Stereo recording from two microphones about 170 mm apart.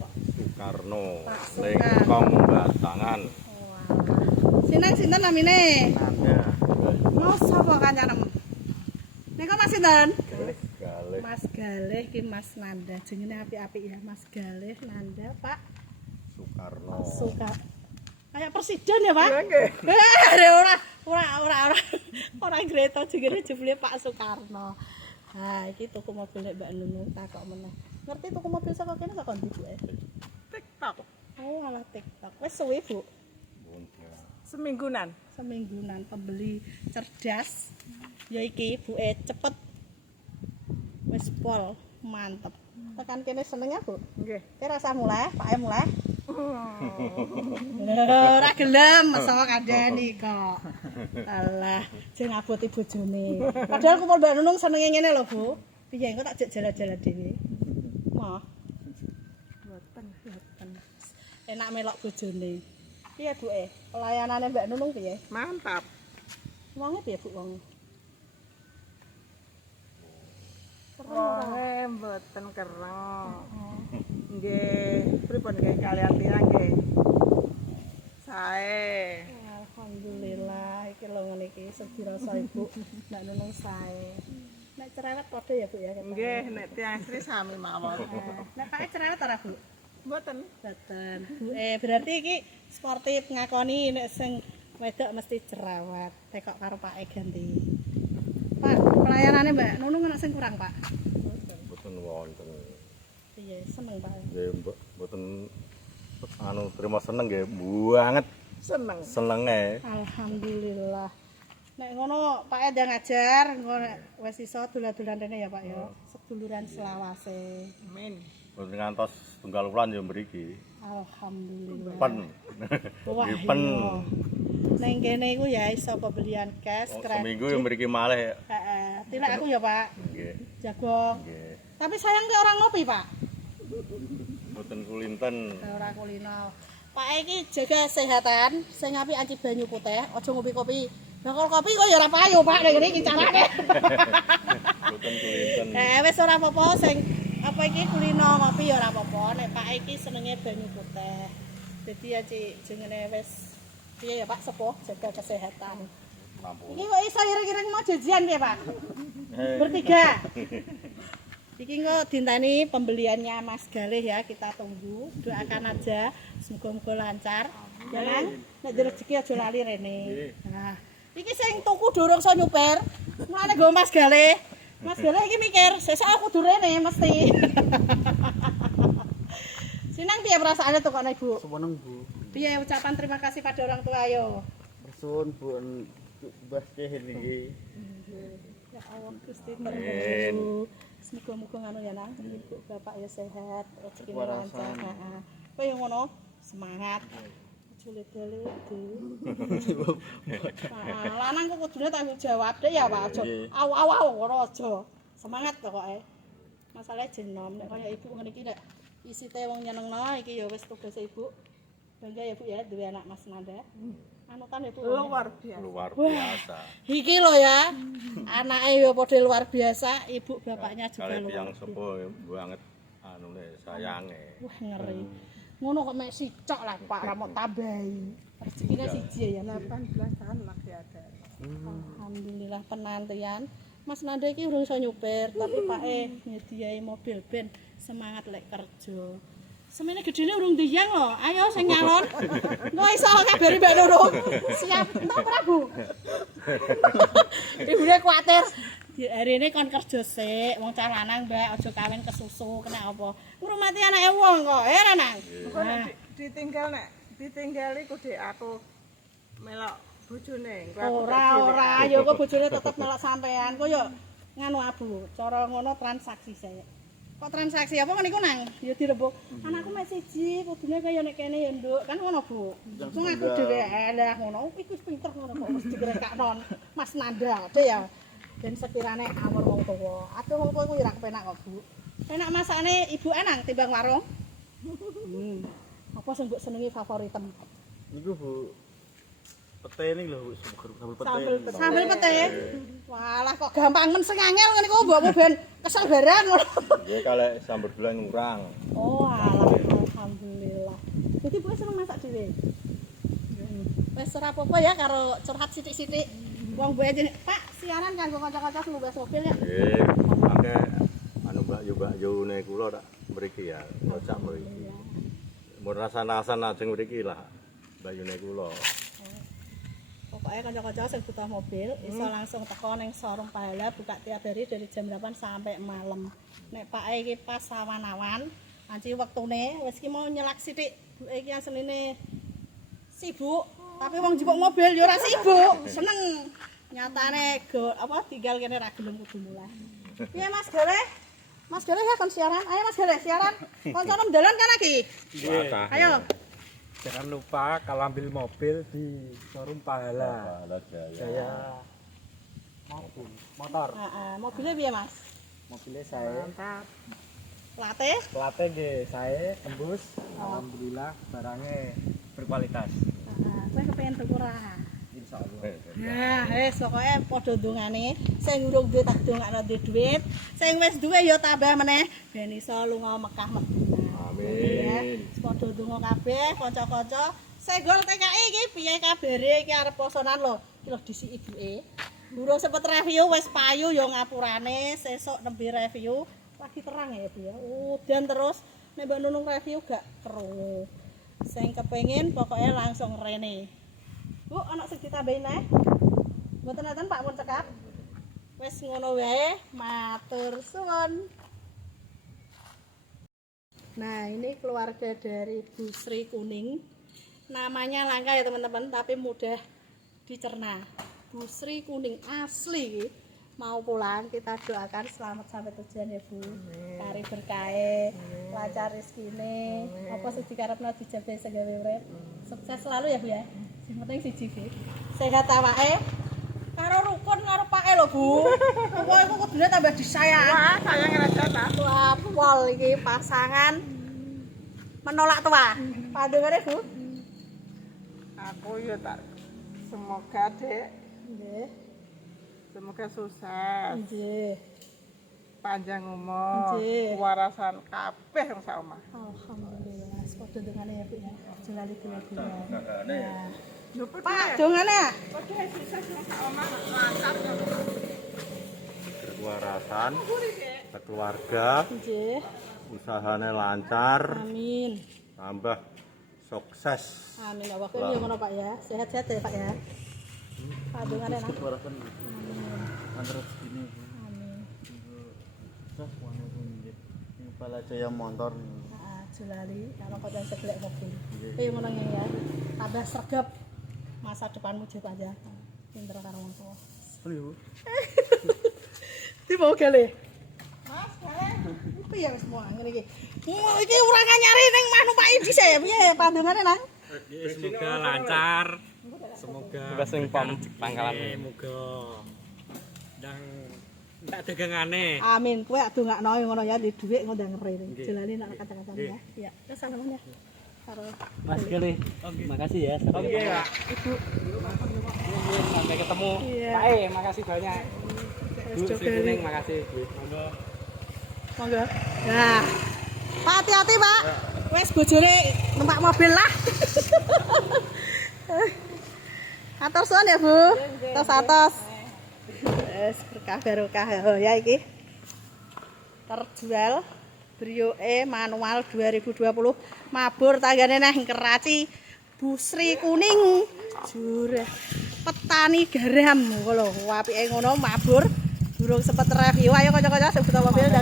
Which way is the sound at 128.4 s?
50° right (ahead or behind).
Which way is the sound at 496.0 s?
15° left (ahead or behind).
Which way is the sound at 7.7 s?
90° right.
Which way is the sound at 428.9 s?
55° right (ahead or behind).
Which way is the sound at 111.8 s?
35° right (ahead or behind).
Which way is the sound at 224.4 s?
35° right (ahead or behind).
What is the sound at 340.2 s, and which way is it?
A woman's voice, 25° right (ahead or behind).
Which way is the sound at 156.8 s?
30° right (ahead or behind).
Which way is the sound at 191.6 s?
30° right (ahead or behind).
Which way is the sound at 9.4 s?
65° right (ahead or behind).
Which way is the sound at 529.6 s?
20° right (ahead or behind).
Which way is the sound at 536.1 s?
10° right (ahead or behind).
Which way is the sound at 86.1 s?
10° right (ahead or behind).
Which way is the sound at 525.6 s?
15° right (ahead or behind).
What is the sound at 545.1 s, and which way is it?
Speech, centre (ahead or behind).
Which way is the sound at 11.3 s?
65° right (ahead or behind).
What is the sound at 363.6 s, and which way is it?
Speech, 55° right (ahead or behind).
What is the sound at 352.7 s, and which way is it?
Speech, 35° left (ahead or behind).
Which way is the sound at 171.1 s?
45° right (ahead or behind).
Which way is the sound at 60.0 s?
Centre (ahead or behind).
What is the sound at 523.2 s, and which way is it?
Speech, 20° right (ahead or behind).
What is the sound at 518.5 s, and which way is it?
Speech, 5° left (ahead or behind).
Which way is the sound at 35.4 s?
50° right (ahead or behind).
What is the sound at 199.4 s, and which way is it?
Speech, 40° left (ahead or behind).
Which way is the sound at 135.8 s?
55° right (ahead or behind).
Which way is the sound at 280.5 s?
25° right (ahead or behind).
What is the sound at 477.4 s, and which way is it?
Speech, 15° left (ahead or behind).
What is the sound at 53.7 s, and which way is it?
Speech, 35° right (ahead or behind).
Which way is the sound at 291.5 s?
60° right (ahead or behind).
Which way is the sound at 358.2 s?
30° left (ahead or behind).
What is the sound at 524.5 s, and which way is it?
Speech, 35° right (ahead or behind).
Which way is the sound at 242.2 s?
5° left (ahead or behind).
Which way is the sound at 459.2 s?
10° left (ahead or behind).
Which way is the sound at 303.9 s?
30° right (ahead or behind).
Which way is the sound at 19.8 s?
50° right (ahead or behind).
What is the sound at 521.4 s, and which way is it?
Speech, 10° right (ahead or behind).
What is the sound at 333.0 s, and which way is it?
A woman's voice, 40° right (ahead or behind).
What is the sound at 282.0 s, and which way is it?
A woman's voice, 35° right (ahead or behind).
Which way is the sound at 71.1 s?
20° left (ahead or behind).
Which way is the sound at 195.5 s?
40° right (ahead or behind).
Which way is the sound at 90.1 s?
25° right (ahead or behind).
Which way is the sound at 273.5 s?
55° right (ahead or behind).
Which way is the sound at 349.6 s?
15° left (ahead or behind).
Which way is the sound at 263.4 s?
35° right (ahead or behind).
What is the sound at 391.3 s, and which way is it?
A woman's voice, 35° right (ahead or behind).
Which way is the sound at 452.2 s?
60° left (ahead or behind).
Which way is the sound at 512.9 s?
5° left (ahead or behind).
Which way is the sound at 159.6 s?
45° right (ahead or behind).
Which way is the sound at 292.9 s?
35° right (ahead or behind).